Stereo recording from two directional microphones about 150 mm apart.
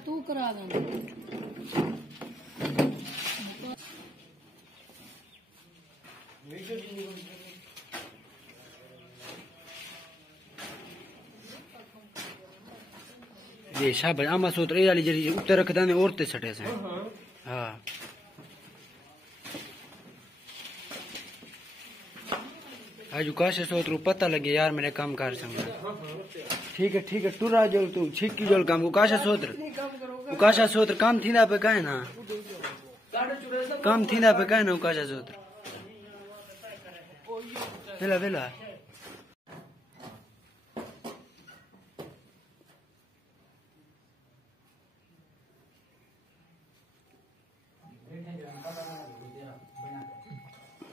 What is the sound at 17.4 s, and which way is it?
Speech, centre (ahead or behind).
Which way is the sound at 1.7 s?
25° right (ahead or behind).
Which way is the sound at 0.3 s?
70° right (ahead or behind).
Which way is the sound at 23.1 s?
Centre (ahead or behind).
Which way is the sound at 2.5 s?
Centre (ahead or behind).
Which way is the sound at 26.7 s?
10° right (ahead or behind).